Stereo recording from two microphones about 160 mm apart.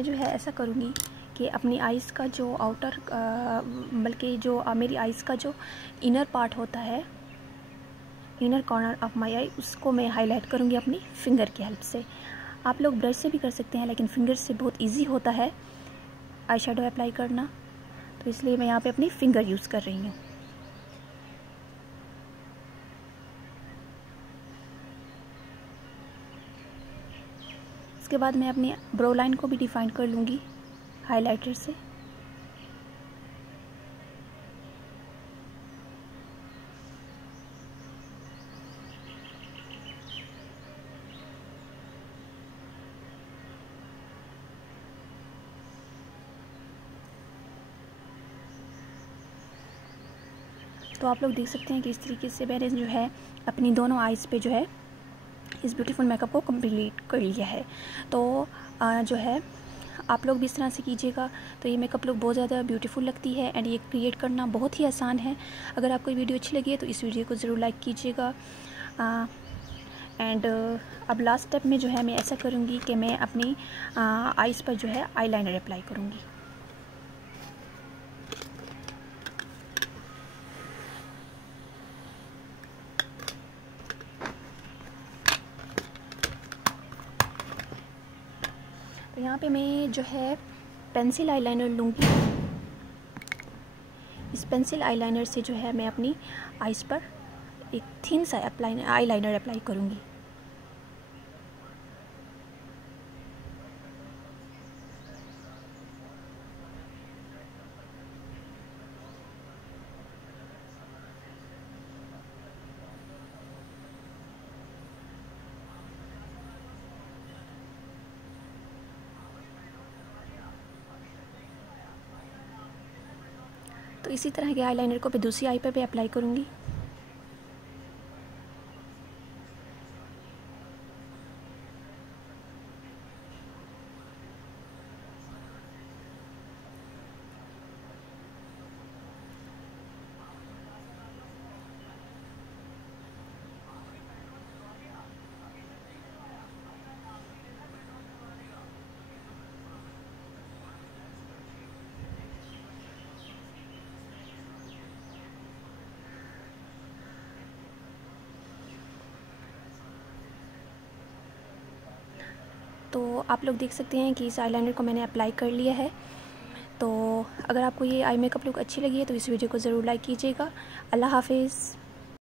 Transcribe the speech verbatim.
जो है ऐसा करूँगी कि अपनी आइज़ का जो आउटर बल्कि जो आ, मेरी आइज़ का जो इनर पार्ट होता है, inner corner of my I, उसको मैं हाईलाइट करूँगी अपनी फिंगर की हेल्प से। आप लोग ब्रश से भी कर सकते हैं, लेकिन फिंगर से बहुत इजी होता है आई शेडो अप्लाई करना, तो इसलिए मैं यहाँ पे अपनी फिंगर यूज़ कर रही हूँ। इसके बाद मैं अपनी ब्रो लाइन को भी डिफाइन कर लूँगी हाइलाइटर से। तो आप लोग देख सकते हैं कि इस तरीके से मैंने जो है अपनी दोनों आइज़ पे जो है इस ब्यूटीफुल मेकअप को कंप्लीट कर लिया है। तो आ, जो है आप लोग भी इस तरह से कीजिएगा, तो ये मेकअप लुक बहुत ज़्यादा ब्यूटीफुल लगती है एंड ये क्रिएट करना बहुत ही आसान है। अगर आपको ये वीडियो अच्छी लगी है तो इस वीडियो को ज़रूर लाइक कीजिएगा। एंड अब लास्ट स्टेप में जो है मैं ऐसा करूँगी कि मैं अपनी आइज़ पर जो है आईलाइनर अप्लाई करूँगी। तो यहाँ पे मैं जो है पेंसिल आईलाइनर लूँगी। इस पेंसिल आईलाइनर से जो है मैं अपनी आइज़ पर एक थिन सा अप्लाई आईलाइनर अप्लाई करूँगी। तो इसी तरह के आईलाइनर को मैं दूसरी आई पर भी अप्लाई करूँगी। तो आप लोग देख सकते हैं कि इस आईलाइनर को मैंने अप्लाई कर लिया है। तो अगर आपको ये आई मेकअप लुक अच्छी लगी है तो इस वीडियो को ज़रूर लाइक कीजिएगा। अल्लाह हाफिज़।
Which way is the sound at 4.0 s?
15° right (ahead or behind).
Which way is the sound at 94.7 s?
15° right (ahead or behind).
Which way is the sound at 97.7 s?
15° right (ahead or behind).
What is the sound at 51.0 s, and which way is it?
A woman's voice, 15° right (ahead or behind).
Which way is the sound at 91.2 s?
10° right (ahead or behind).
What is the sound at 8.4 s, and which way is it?
Speech, 15° right (ahead or behind).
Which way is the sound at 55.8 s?
10° right (ahead or behind).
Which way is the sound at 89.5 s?
30° right (ahead or behind).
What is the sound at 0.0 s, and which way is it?
Speech, 20° right (ahead or behind).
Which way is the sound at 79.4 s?
45° right (ahead or behind).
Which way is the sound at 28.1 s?
15° right (ahead or behind).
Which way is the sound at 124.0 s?
5° right (ahead or behind).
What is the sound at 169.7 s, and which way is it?
Speech, 10° right (ahead or behind).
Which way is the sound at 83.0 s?
20° right (ahead or behind).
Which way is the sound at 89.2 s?
40° right (ahead or behind).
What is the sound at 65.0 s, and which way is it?
A woman's voice, 5° right (ahead or behind).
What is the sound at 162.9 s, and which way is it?
Speech, 10° right (ahead or behind).